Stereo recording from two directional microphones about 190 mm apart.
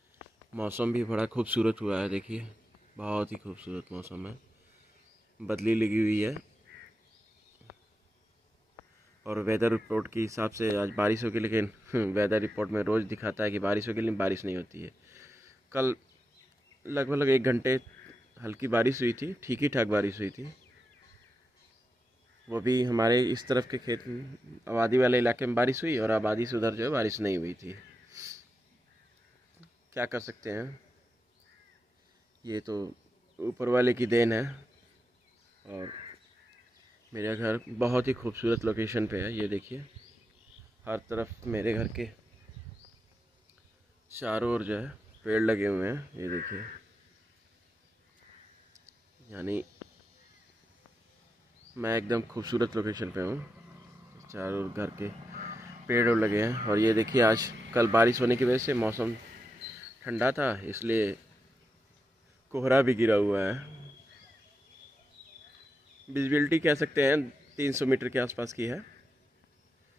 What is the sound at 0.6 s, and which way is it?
Speech, 10° right (ahead or behind).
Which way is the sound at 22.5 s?
15° right (ahead or behind).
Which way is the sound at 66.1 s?
10° right (ahead or behind).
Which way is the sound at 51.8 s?
15° right (ahead or behind).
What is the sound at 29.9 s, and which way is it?
Speech, 15° right (ahead or behind).